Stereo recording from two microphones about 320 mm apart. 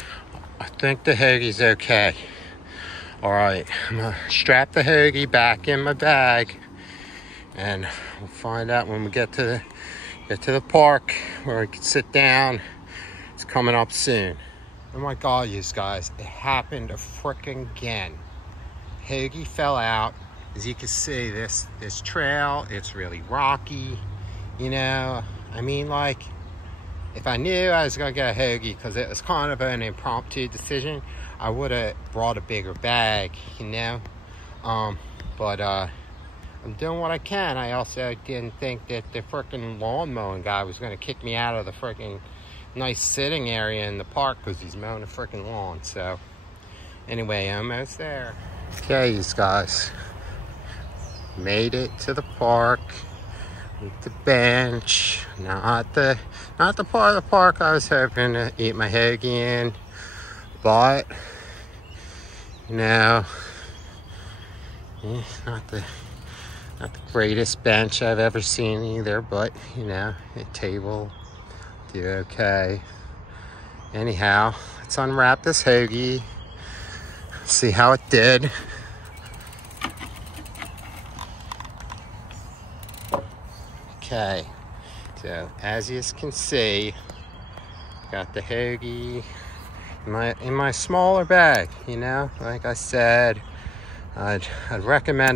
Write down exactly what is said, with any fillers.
I think the hoagie's okay. All right, I'm gonna strap the hoagie back in my bag, and we'll find out when we get to the get to the park where we can sit down. It's coming up soon. Oh my God, you guys, it happened a frickin' again. Hoagie fell out. As you can see, this this trail, it's really rocky. You know, I mean, like, if I knew I was gonna get a hoagie, because it was kind of an impromptu decision, I would have brought a bigger bag, you know. Um, but uh, I'm doing what I can. I also didn't think that the freaking lawn mowing guy was gonna kick me out of the freaking nice sitting area in the park because he's mowing the freaking lawn. So anyway, I'm almost there. Okay, you guys, made it to the park. With the bench, not the not the part of the park I was hoping to eat my hoagie in, but you know, eh, not the not the greatest bench I've ever seen either. But you know, a table do okay. Anyhow, let's unwrap this hoagie, see how it did. Okay, so as you can see, got the hoagie in my in my smaller bag. You know, like I said, I'd I'd recommend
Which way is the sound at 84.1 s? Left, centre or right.
Centre.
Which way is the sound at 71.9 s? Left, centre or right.
Centre.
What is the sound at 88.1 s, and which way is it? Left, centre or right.
Speech, centre.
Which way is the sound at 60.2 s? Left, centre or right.
Centre.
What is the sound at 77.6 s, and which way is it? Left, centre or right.
Speech, centre.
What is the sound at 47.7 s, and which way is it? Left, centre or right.
Speech, centre.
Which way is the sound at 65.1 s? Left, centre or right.
Centre.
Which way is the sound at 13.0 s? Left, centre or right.
Centre.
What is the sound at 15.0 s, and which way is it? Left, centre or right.
Speech, centre.